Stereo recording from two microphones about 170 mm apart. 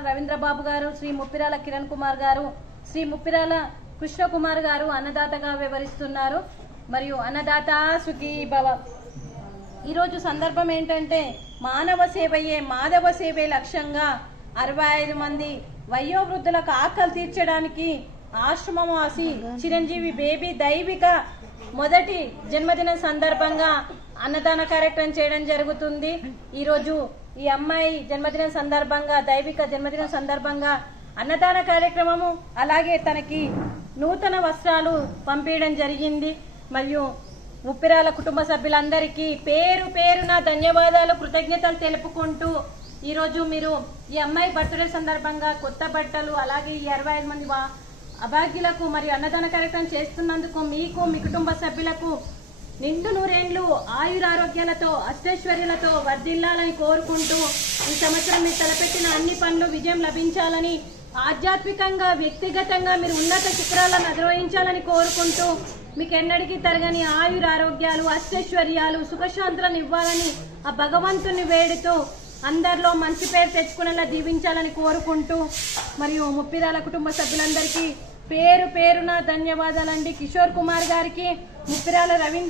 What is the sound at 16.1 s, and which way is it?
A woman's voice, 15° right (ahead or behind).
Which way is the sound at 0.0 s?
15° right (ahead or behind).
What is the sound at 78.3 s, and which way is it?
A woman's voice, 15° right (ahead or behind).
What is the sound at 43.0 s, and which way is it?
A woman's voice, 25° right (ahead or behind).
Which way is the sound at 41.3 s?
25° right (ahead or behind).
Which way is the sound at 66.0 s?
20° right (ahead or behind).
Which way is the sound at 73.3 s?
15° right (ahead or behind).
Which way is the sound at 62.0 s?
20° right (ahead or behind).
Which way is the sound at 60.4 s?
25° right (ahead or behind).